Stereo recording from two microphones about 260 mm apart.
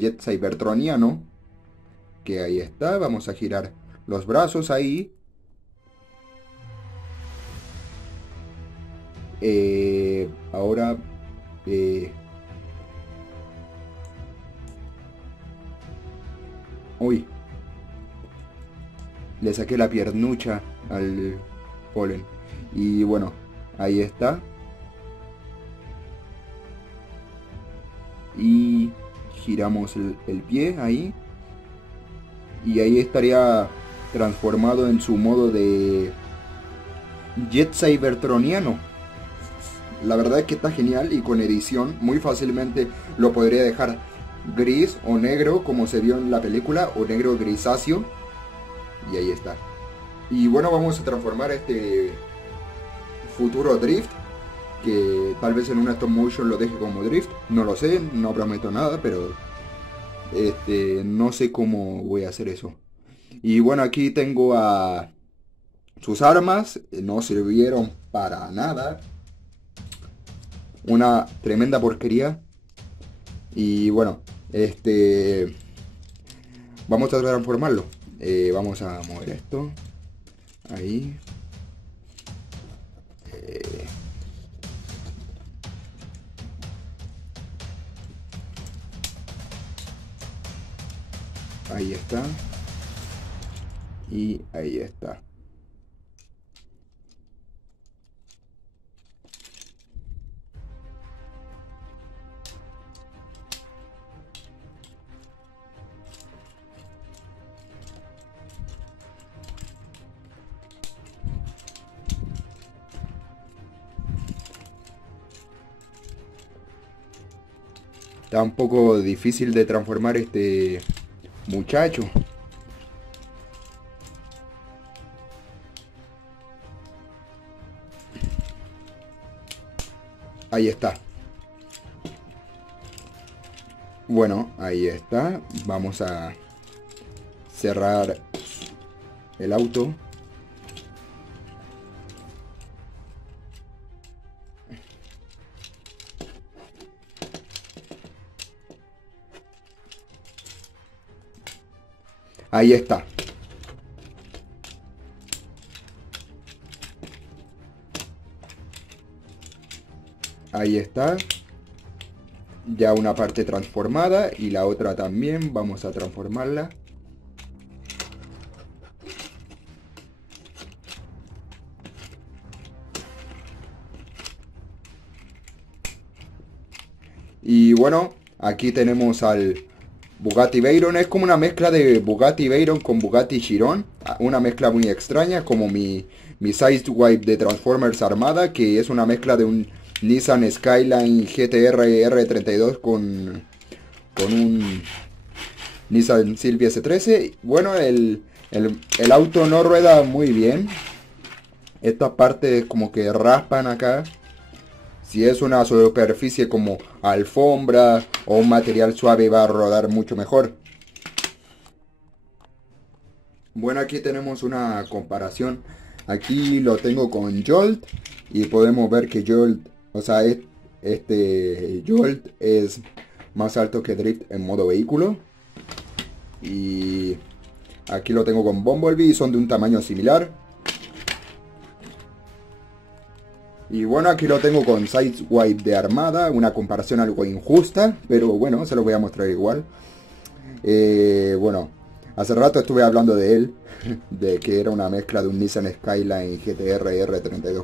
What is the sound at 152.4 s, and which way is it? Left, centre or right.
Speech, centre.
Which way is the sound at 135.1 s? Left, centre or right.
Centre.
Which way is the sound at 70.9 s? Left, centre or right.
Centre.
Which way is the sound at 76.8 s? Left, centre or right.
Centre.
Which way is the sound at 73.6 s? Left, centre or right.
Centre.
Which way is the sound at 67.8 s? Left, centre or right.
Centre.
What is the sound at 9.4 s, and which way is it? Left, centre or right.
Speech, centre.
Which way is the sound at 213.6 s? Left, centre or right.
Centre.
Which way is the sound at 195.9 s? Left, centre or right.
Centre.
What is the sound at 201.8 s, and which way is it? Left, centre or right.
Speech, centre.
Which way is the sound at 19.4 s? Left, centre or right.
Centre.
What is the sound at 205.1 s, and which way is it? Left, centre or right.
Speech, centre.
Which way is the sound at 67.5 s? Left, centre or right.
Centre.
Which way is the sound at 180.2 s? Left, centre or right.
Centre.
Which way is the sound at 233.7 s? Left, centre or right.
Centre.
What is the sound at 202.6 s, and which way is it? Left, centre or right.
Speech, centre.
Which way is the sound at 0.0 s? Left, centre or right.
Centre.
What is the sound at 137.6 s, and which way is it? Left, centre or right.
Speech, centre.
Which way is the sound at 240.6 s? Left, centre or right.
Centre.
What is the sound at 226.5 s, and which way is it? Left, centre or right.
Speech, centre.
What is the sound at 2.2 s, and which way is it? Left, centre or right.
Speech, centre.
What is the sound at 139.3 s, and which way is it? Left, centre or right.
Speech, centre.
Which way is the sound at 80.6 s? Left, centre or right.
Centre.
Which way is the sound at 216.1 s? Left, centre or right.
Centre.